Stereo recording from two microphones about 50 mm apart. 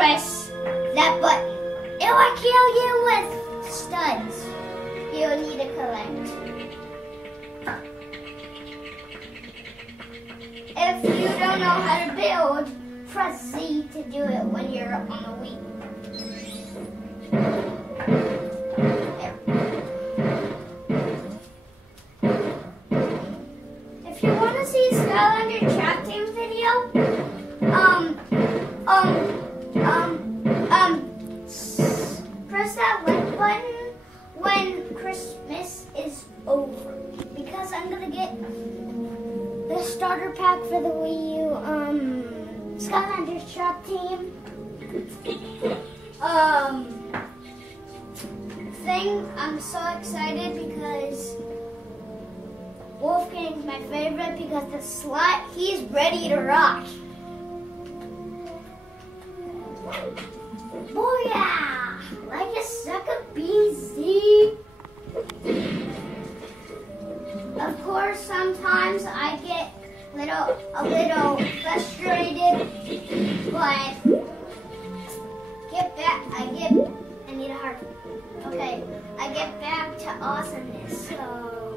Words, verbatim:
Press that button. It will kill you with studs. You will need to collect. If you don't know how to build, press Z to do it when you're on the Wii. If you want to see Skylander Trap Team video, um, um, um, um, press that like button when Christmas is over, because I'm gonna get the starter pack for the Wii U, um, Skylander Trap Team, um, thing. I'm so excited because Wolfgang's my favorite because the slot, he's ready to rock. Booyah! Like a sucker B Z. Of course, sometimes I get little, a little frustrated, but get back, I get, I need a heart. Okay, I get back to awesomeness, so.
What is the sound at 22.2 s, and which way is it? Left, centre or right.
Roaring cats, centre.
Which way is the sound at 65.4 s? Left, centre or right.
Centre.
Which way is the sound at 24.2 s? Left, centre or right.
Centre.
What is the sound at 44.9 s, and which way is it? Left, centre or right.
Music, centre.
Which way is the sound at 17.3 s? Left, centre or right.
Centre.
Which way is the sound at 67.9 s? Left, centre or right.
Centre.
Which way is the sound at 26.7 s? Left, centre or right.
Centre.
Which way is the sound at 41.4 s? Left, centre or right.
Centre.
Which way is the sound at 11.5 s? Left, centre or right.
Centre.